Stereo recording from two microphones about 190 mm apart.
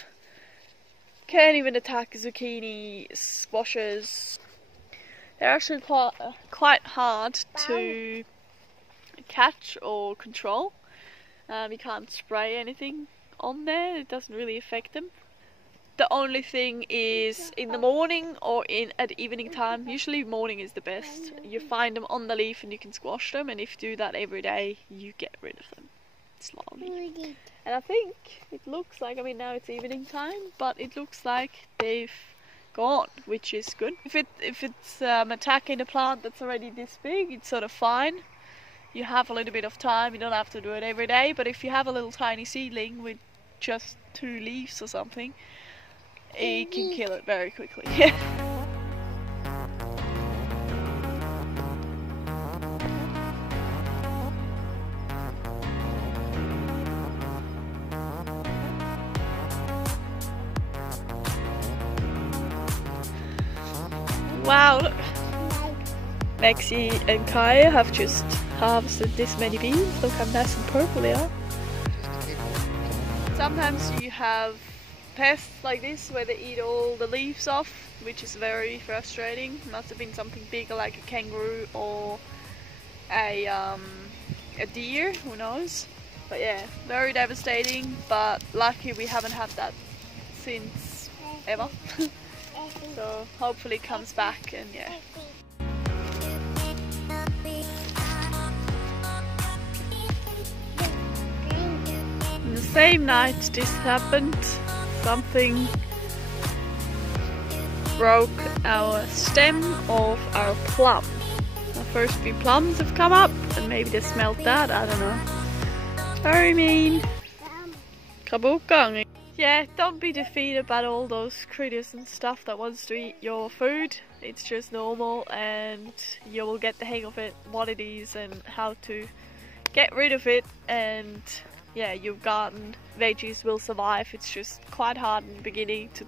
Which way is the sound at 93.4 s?
Centre (ahead or behind).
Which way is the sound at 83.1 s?
Centre (ahead or behind).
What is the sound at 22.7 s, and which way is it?
Speech, 5° right (ahead or behind).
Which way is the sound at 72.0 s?
Centre (ahead or behind).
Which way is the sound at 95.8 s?
Centre (ahead or behind).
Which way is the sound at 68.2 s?
5° left (ahead or behind).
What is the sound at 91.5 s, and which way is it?
Speech, centre (ahead or behind).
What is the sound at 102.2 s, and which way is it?
Speech, 5° left (ahead or behind).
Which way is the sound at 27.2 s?
5° left (ahead or behind).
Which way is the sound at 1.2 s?
5° left (ahead or behind).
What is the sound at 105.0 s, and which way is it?
Music, 10° left (ahead or behind).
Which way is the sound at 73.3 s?
Centre (ahead or behind).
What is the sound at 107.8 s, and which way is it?
Speech, centre (ahead or behind).